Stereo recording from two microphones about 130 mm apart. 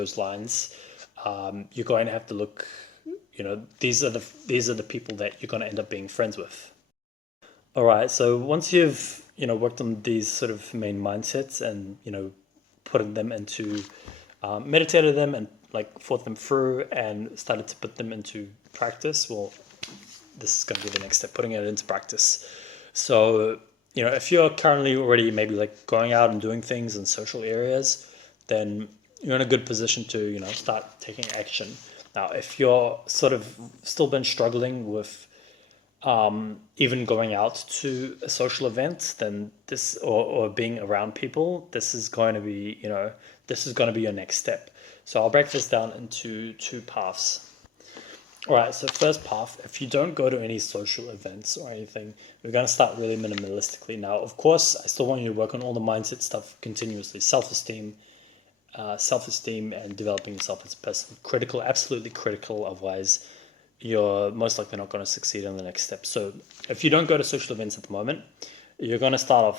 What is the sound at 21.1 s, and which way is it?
A man's voice, 50° right (ahead or behind).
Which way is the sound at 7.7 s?
60° right (ahead or behind).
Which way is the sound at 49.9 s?
55° right (ahead or behind).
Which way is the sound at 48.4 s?
60° right (ahead or behind).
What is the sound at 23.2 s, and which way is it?
Speech, 55° right (ahead or behind).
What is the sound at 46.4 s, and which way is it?
Speech, 55° right (ahead or behind).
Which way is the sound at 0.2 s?
55° right (ahead or behind).